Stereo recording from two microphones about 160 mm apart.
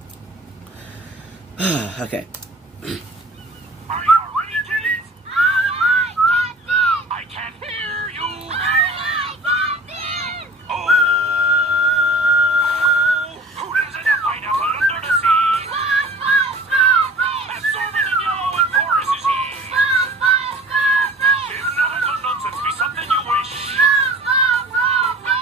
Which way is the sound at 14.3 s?
40° right (ahead or behind).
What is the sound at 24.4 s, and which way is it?
Child singing, 40° right (ahead or behind).